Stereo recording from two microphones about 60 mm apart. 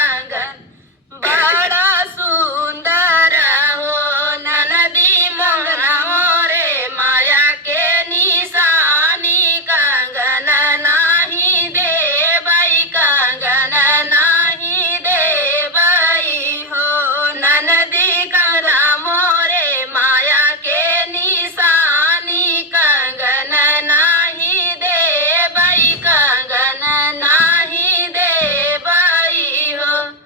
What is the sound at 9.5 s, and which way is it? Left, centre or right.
Carnatic music, right.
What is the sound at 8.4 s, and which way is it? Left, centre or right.
Child singing, right.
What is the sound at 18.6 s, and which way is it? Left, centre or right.
Singing, right.